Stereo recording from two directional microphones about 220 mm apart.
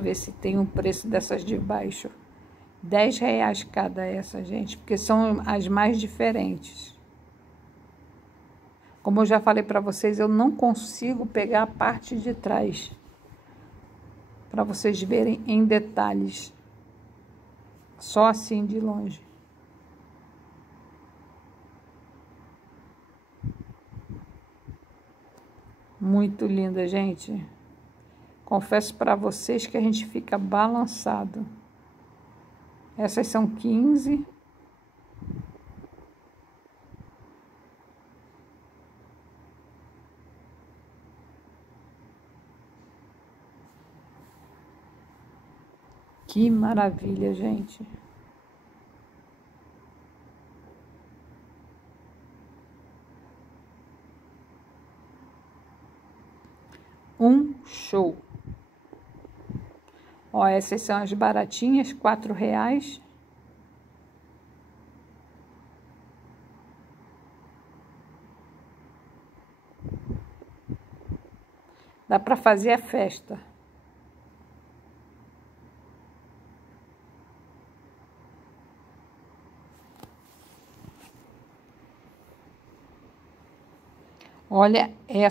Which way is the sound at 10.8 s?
15° left (ahead or behind).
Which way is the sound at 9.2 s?
10° left (ahead or behind).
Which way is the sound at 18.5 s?
10° left (ahead or behind).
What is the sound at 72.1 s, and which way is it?
A woman's voice, 5° left (ahead or behind).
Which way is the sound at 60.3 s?
5° left (ahead or behind).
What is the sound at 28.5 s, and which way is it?
Speech, 5° left (ahead or behind).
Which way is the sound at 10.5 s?
Centre (ahead or behind).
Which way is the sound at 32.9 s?
10° left (ahead or behind).